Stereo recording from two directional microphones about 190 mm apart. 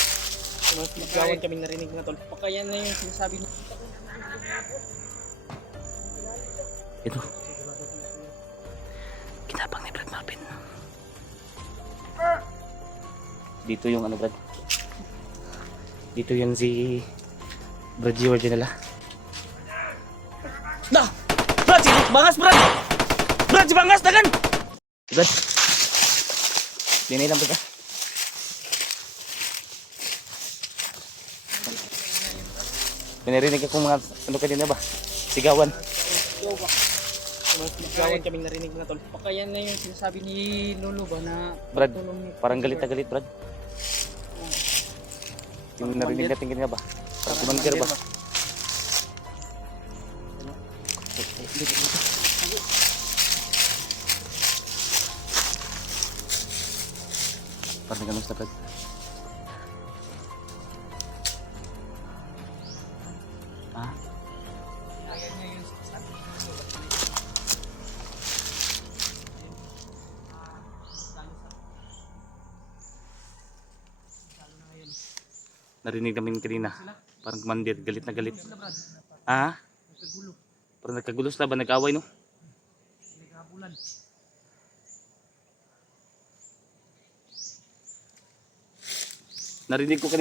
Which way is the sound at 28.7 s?
45° left (ahead or behind).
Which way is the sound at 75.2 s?
5° right (ahead or behind).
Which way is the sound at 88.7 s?
70° left (ahead or behind).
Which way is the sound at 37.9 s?
45° right (ahead or behind).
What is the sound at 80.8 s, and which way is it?
A man's voice, centre (ahead or behind).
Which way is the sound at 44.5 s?
40° left (ahead or behind).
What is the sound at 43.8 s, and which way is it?
Music, 45° left (ahead or behind).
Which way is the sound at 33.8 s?
5° right (ahead or behind).